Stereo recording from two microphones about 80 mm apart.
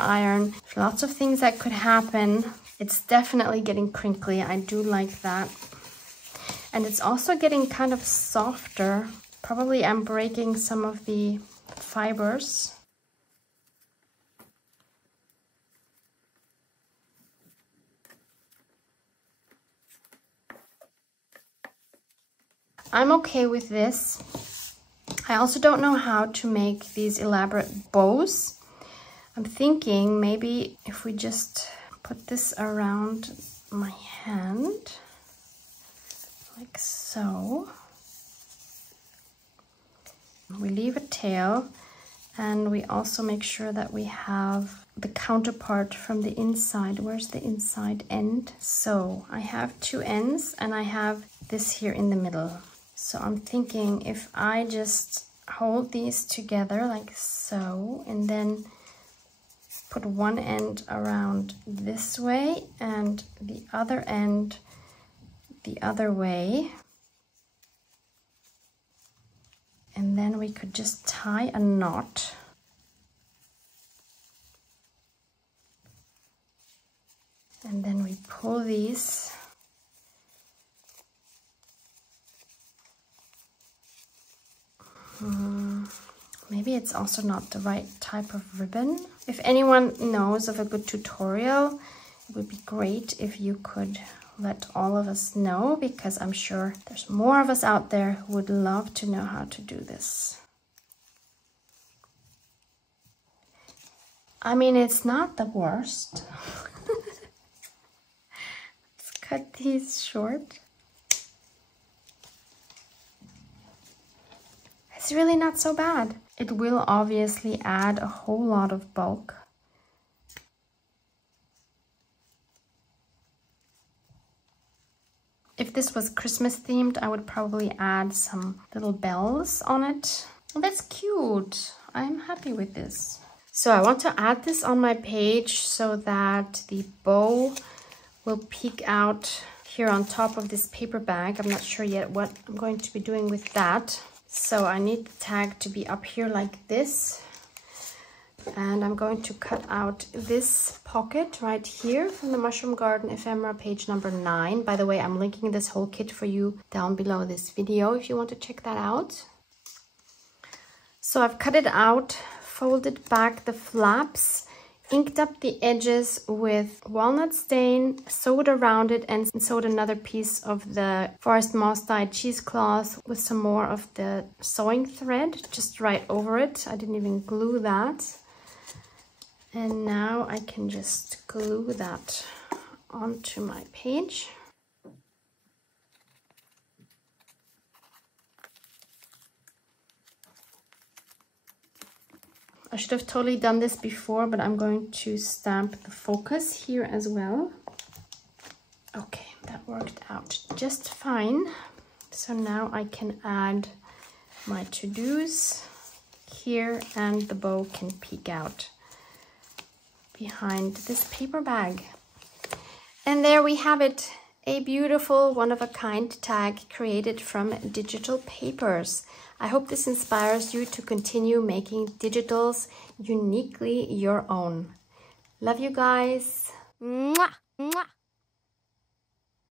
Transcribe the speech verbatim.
iron. Lots of things that could happen. It's definitely getting crinkly. I do like that. And it's also getting kind of softer. Probably I'm breaking some of the fibers. I'm okay with this. I also don't know how to make these elaborate bows. I'm thinking maybe if we just put this around my hand, like so. We leave a tail, and we also make sure that we have the counterpart from the inside. Where's the inside end? So I have two ends, and I have this here in the middle. So I'm thinking if I just hold these together like so, and then put one end around this way and the other end the other way. And then we could just tie a knot. And then we pull these. Hmm. Maybe it's also not the right type of ribbon. If anyone knows of a good tutorial, it would be great if you could let all of us know, because I'm sure there's more of us out there who would love to know how to do this. I mean, it's not the worst. Let's cut these short. It's really not so bad. It will obviously add a whole lot of bulk. If this was Christmas themed, I would probably add some little bells on it. Oh, that's cute. I'm happy with this. So I want to add this on my page so that the bow will peek out here on top of this paper bag. I'm not sure yet what I'm going to be doing with that. So I need the tag to be up here like this. And I'm going to cut out this pocket right here from the Mushroom Garden Ephemera page number nine. By the way, I'm linking this whole kit for you down below this video if you want to check that out. So I've cut it out, folded back the flaps, inked up the edges with walnut stain, sewed around it, and sewed another piece of the Forest Moss dyed cheesecloth with some more of the sewing thread just right over it. I didn't even glue that. And now I can just glue that onto my page. I should have totally done this before, but I'm going to stamp the focus here as well. Okay, that worked out just fine. So now I can add my to-dos here, and the bow can peek out behind this paper bag. And there we have it, a beautiful one-of-a-kind tag created from digital papers. I hope this inspires you to continue making digitals uniquely your own. Love you guys. Mwah, mwah.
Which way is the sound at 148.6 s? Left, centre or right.
Centre.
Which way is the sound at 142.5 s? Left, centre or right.
Right.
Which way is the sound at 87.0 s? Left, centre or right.
Centre.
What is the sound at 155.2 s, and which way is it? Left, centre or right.
Speech, centre.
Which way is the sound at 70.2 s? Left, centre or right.
Centre.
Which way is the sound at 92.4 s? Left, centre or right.
Centre.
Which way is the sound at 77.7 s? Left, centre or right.
Centre.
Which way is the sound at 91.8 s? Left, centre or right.
Centre.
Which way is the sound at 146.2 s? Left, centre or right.
Right.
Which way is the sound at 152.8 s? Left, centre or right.
Right.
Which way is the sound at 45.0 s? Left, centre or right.
Centre.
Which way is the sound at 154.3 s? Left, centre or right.
Centre.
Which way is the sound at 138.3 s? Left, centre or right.
Centre.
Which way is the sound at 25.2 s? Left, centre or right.
Centre.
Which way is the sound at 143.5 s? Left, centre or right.
Centre.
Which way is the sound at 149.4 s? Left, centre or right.
Centre.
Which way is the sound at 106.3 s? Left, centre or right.
Centre.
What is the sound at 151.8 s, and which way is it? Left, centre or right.
Speech, centre.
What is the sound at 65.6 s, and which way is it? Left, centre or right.
A woman's voice, centre.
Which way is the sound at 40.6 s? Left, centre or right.
Centre.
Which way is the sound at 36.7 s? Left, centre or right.
Centre.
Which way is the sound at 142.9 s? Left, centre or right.
Centre.